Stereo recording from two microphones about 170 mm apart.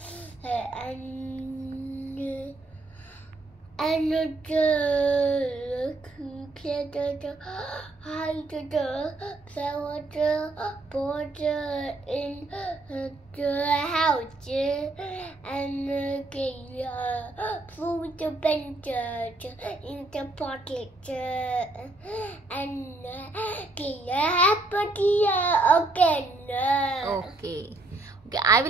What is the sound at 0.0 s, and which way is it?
Child singing, 5° left (ahead or behind).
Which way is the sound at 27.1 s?
20° right (ahead or behind).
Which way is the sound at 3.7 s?
Centre (ahead or behind).